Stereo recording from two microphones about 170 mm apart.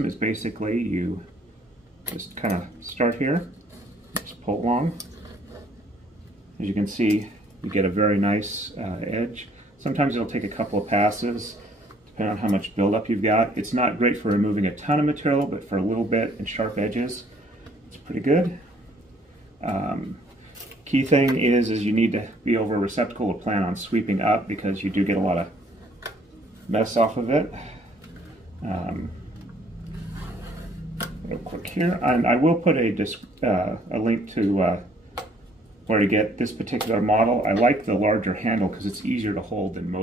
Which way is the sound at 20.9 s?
40° right (ahead or behind).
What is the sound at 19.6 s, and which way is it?
Speech, 45° right (ahead or behind).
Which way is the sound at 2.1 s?
45° right (ahead or behind).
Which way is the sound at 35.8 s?
40° right (ahead or behind).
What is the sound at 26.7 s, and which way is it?
Speech, 45° right (ahead or behind).